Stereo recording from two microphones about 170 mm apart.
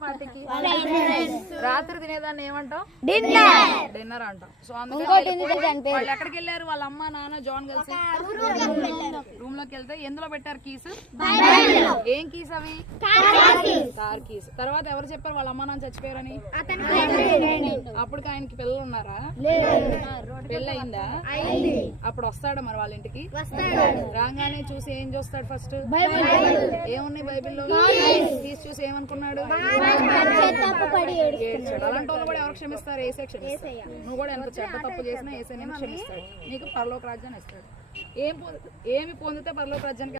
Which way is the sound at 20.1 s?
35° left (ahead or behind).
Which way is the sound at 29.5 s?
65° left (ahead or behind).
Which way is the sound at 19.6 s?
50° left (ahead or behind).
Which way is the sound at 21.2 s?
55° left (ahead or behind).